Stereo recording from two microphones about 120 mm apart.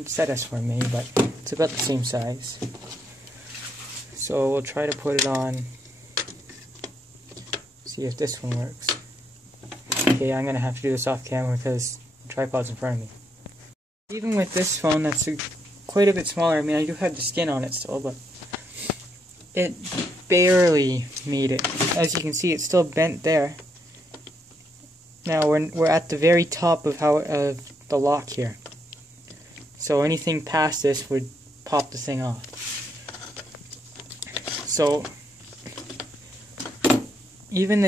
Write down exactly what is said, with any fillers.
set as for me, but it's about the same size. So we'll try to put it on, see if this one works. Okay, I'm going to have to do this off camera because the tripod's in front of me. Even with this phone that's a, quite a bit smaller, I mean I do have the skin on it still, but it barely made it. As you can see, it's still bent there. Now we're, we're at the very top of how uh, the lock here. So anything past this would pop the thing off. So even this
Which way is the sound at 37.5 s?
25° right (ahead or behind).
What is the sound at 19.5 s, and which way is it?
Speech, 20° right (ahead or behind).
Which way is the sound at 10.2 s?
20° right (ahead or behind).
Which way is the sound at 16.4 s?
15° right (ahead or behind).